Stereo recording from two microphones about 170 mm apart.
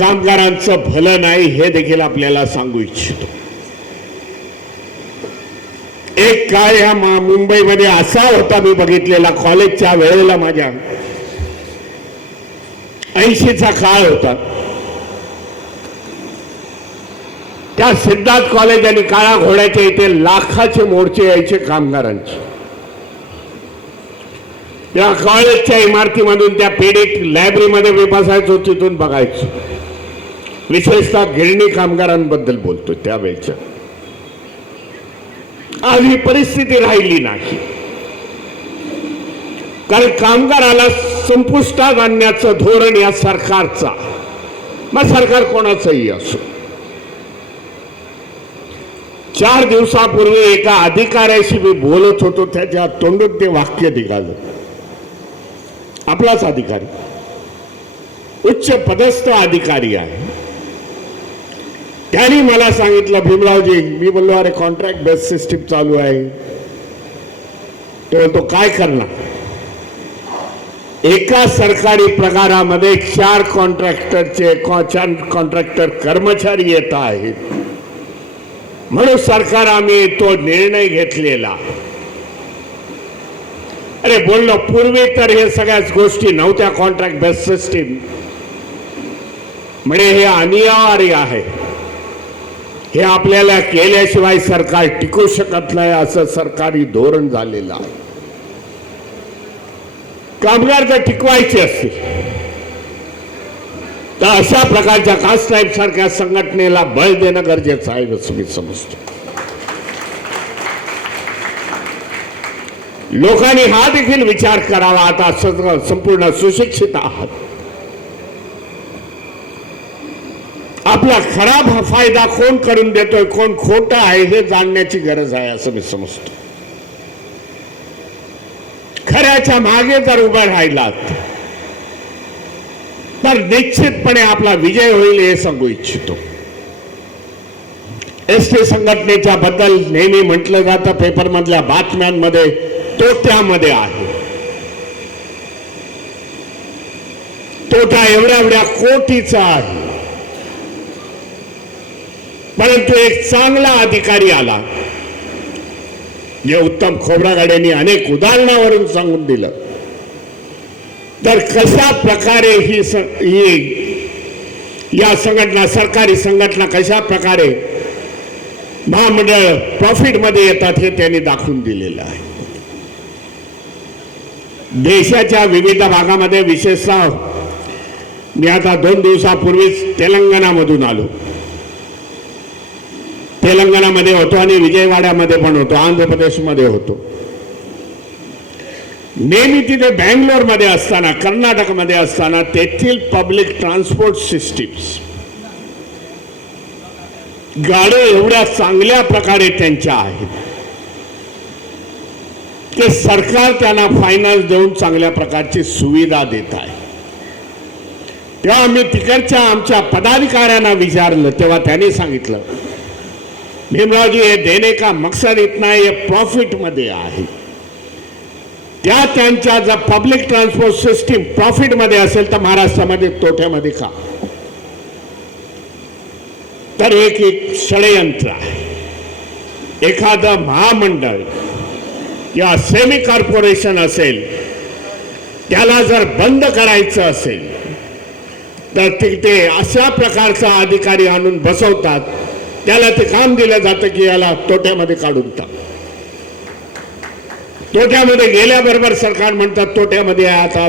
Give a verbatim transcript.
कामगारांचं भलं नाही हे देखील आपल्याला सांगू इच्छितो. एक काळ या मुंबईमध्ये असा होता, मी बघितलेला कॉलेजच्या वेळेला, माझ्या ऐंशीचा काळ होता. त्या सिद्धार्थ कॉलेज आणि काळा घोड्याच्या इथे लाखाचे मोर्चे यायचे कामगारांचे. त्या कॉलेजच्या इमारतीमधून त्या पेडीत लायब्ररीमध्ये मी बसायचो, तिथून बघायचो. विशेषतः गिरणी कामगारांबद्दल बोलतो त्यावेळेच्या. आज ही परिस्थिती राहिली नाही, कारण कामगाराला संपुष्टात आणण्याचं धोरण या सरकारचा, मग सरकार कोणाचंही असो. चार दिवसापूर्वी एका अधिकाऱ्याशी मी बोलत होतो, त्याच्या तोंडून ते वाक्य निघालं. आपलाच अधिकारी, उच्च पदस्थ अधिकारी आहे. त्यांनी मला सांगितलं, भीमरावजी, मी बोललो अरे कॉन्ट्रॅक्ट बेस सिस्टीम चालू आहे. तो म्हणतो काय करणार? एका सरकारी पगारामध्ये चार कॉन्ट्रॅक्टरचे चार कॉन्ट्रॅक्टर कर्मचारी येत आहेत. म्हणून सरकार आम्ही तो निर्णय घेतलेला. अरे बोललो, पूर्वी तर हे सगळ्याच गोष्टी नव्हत्या, कॉन्ट्रॅक्ट बेस सिस्टीम. म्हणजे हे अनिवार्य आहे, हे आपल्याला केल्याशिवाय सरकार टिकू शकत नाही, असं सरकारी धोरण झालेलं आहे. कामगार जर टिकवायचे असतील तर अशा प्रकारच्या कास्ट टाईप सारख्या संघटनेला बळ देणं गरजेचं आहे असं मी समजतो. लोकांनी हा देखील विचार करावा, आता संपूर्ण सुशिक्षित आहात, आपला खरा फायदा कोण करून देतोय, कोण खोटा आहे हे जाणण्याची गरज आहे असं मी समजतो. खऱ्याच्या मागे जर उभं राहिलात तर निश्चितपणे आपला विजय होईल हे सांगू इच्छितो. एसटी संघटनेच्या बद्दल नेहमी म्हटलं जातं पेपर मधल्या बातम्यांमध्ये, तोट्यामध्ये आहे. तोटा एवढ्या एवढ्या कोटीचा आहे. परंतु एक चांगला अधिकारी आला, जे उत्तम खोब्रागडेंनी अनेक उदाहरणावरून सांगून दिलं, तर कशा प्रकारे ही ही या संघटना, सरकारी संघटना कशा प्रकारे महामंडळ प्रॉफिट मध्ये येतात हे त्यांनी दाखवून दिलेलं आहे. देशाच्या विविध भागामध्ये, विशेषतः मी आता दोन दिवसापूर्वीच तेलंगणामधून आलो, तेलंगणामध्ये होतो आणि विजयवाड्यामध्ये पण होतो, आंध्र प्रदेशमध्ये होतो. नेहमी तिथे बँगलोरमध्ये असताना, कर्नाटकमध्ये असताना तेथील पब्लिक ट्रान्सपोर्ट सिस्टीम्स, गाड्या एवढ्या चांगल्या प्रकारे त्यांच्या आहेत की सरकार त्यांना फायनान्स देऊन चांगल्या प्रकारची सुविधा देत आहे. तेव्हा आम्ही तिकडच्या आमच्या पदाधिकाऱ्यांना विचारलं, तेव्हा त्यांनी सांगितलं, भीमरावजी, ये देने का मकसद इतना है, ये प्रॉफिट मध्ये आहे. त्या त्यांच्या जर पब्लिक ट्रान्सपोर्ट सिस्टीम प्रॉफिट मध्ये असेल तर महाराष्ट्रामध्ये तोट्यामध्ये का? तर एक एक षडयंत्र आहे. एखादं महामंडळ या सेमी कॉर्पोरेशन असेल, त्याला जर बंद करायचं असेल तर तिथे अशा प्रकारचा अधिकारी आणून बसवतात, त्याला ते काम दिलं जातं की याला तोट्यामध्ये काढून टाक. तोट्यामध्ये गेल्याबरोबर सरकार म्हणतात तोट्यामध्ये आता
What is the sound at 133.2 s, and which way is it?
A man's voice, 45° right (ahead or behind).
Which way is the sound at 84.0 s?
40° right (ahead or behind).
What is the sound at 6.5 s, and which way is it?
A man's voice, 50° right (ahead or behind).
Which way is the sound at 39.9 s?
40° right (ahead or behind).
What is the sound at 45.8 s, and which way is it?
A man's voice, 35° right (ahead or behind).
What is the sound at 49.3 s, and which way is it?
A man's voice, 35° right (ahead or behind).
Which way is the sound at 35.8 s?
40° right (ahead or behind).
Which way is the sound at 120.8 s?
40° right (ahead or behind).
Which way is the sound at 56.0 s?
40° right (ahead or behind).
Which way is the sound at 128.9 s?
45° right (ahead or behind).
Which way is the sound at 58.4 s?
40° right (ahead or behind).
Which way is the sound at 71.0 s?
40° right (ahead or behind).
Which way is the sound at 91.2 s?
45° right (ahead or behind).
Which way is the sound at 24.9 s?
35° right (ahead or behind).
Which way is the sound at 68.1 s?
45° right (ahead or behind).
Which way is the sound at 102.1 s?
50° right (ahead or behind).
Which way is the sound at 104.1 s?
35° right (ahead or behind).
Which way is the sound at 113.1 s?
40° right (ahead or behind).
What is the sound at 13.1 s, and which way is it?
A man's voice, 50° right (ahead or behind).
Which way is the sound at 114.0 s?
40° right (ahead or behind).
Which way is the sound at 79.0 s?
40° right (ahead or behind).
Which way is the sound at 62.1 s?
45° right (ahead or behind).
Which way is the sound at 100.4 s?
40° right (ahead or behind).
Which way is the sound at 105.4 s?
50° right (ahead or behind).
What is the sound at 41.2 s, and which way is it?
A man's voice, 35° right (ahead or behind).